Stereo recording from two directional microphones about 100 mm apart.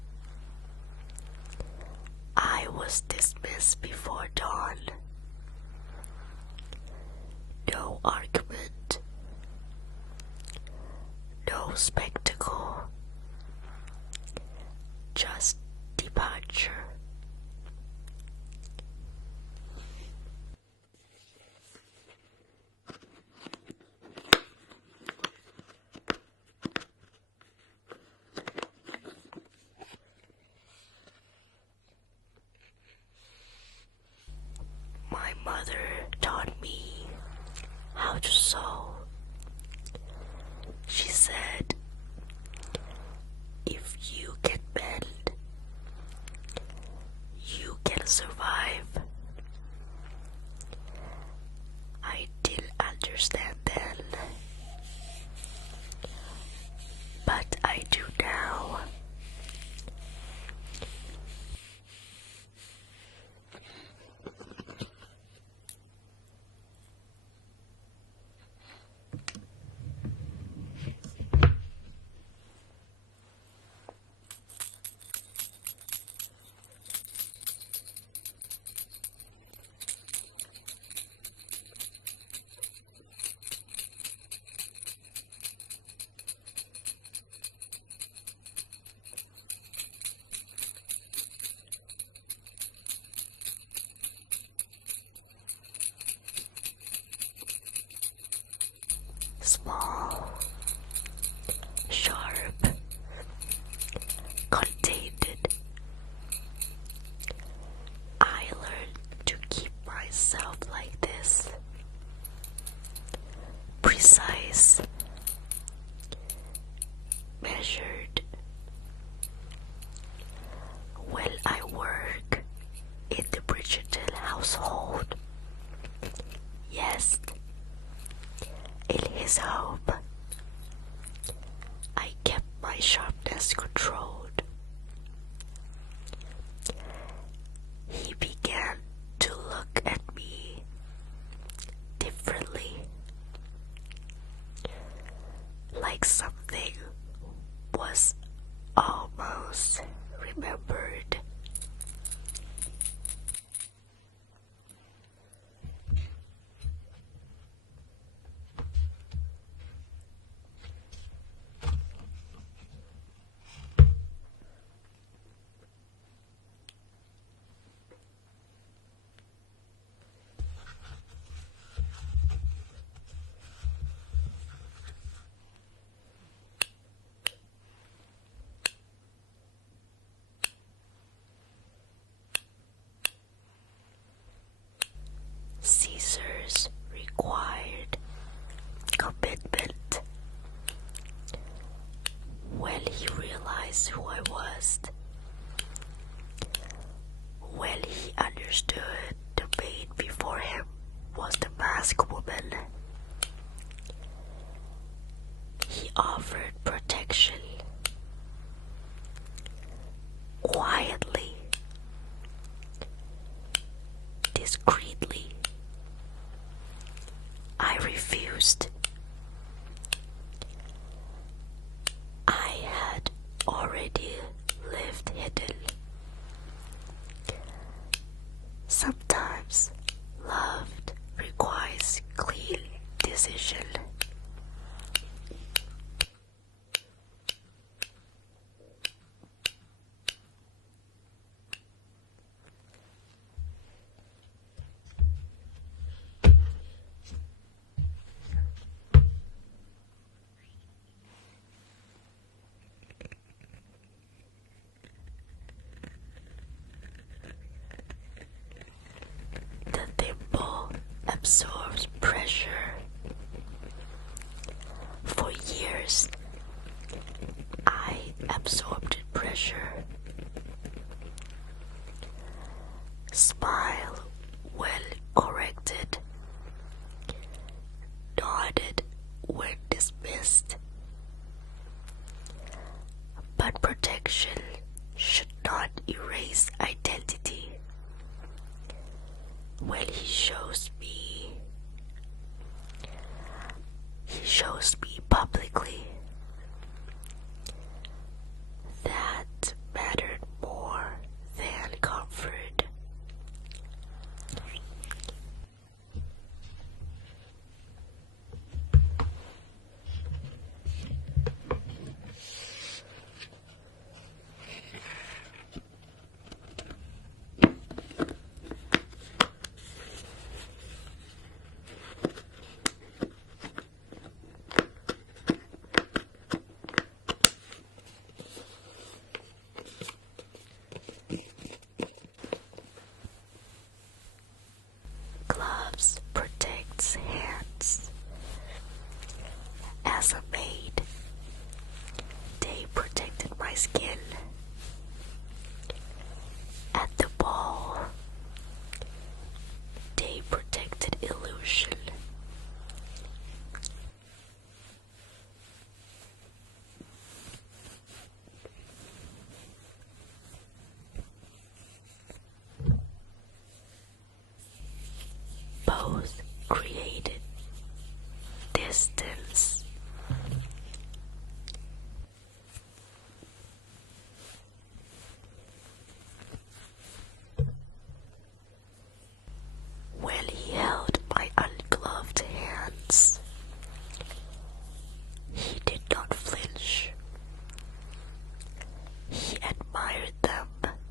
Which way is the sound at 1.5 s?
35° left (ahead or behind).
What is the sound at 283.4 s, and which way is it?
Whispering, 35° left (ahead or behind).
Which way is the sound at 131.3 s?
50° right (ahead or behind).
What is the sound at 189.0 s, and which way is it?
Whispering, 30° left (ahead or behind).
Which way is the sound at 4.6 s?
45° left (ahead or behind).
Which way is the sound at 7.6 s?
55° right (ahead or behind).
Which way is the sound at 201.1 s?
35° left (ahead or behind).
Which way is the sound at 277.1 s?
50° right (ahead or behind).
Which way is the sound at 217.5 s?
30° left (ahead or behind).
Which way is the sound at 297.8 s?
50° right (ahead or behind).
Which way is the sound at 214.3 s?
60° right (ahead or behind).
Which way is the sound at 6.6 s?
30° right (ahead or behind).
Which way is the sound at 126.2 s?
30° right (ahead or behind).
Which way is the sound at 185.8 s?
45° right (ahead or behind).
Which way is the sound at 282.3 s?
25° left (ahead or behind).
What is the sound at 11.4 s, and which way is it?
Whispering, 40° left (ahead or behind).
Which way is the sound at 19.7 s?
75° right (ahead or behind).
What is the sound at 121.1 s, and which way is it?
Whispering, 25° left (ahead or behind).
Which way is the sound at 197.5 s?
35° left (ahead or behind).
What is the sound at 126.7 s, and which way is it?
Whispering, 45° right (ahead or behind).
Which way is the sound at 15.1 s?
40° right (ahead or behind).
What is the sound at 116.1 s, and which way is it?
Keys jangling, 40° right (ahead or behind).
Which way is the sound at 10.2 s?
30° left (ahead or behind).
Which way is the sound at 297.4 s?
30° right (ahead or behind).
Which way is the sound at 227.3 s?
35° left (ahead or behind).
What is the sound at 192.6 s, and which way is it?
Whispering, 50° right (ahead or behind).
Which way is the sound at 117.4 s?
60° right (ahead or behind).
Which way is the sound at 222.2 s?
50° right (ahead or behind).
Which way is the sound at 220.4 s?
45° right (ahead or behind).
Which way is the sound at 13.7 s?
Centre (ahead or behind).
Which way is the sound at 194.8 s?
45° right (ahead or behind).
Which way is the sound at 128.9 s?
35° left (ahead or behind).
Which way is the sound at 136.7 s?
30° left (ahead or behind).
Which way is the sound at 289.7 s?
45° right (ahead or behind).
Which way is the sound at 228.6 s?
40° left (ahead or behind).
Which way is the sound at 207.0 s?
55° right (ahead or behind).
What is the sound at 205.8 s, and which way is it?
Whispering, 55° right (ahead or behind).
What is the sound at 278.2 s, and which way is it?
Whispering, 60° right (ahead or behind).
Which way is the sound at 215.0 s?
50° right (ahead or behind).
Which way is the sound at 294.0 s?
30° left (ahead or behind).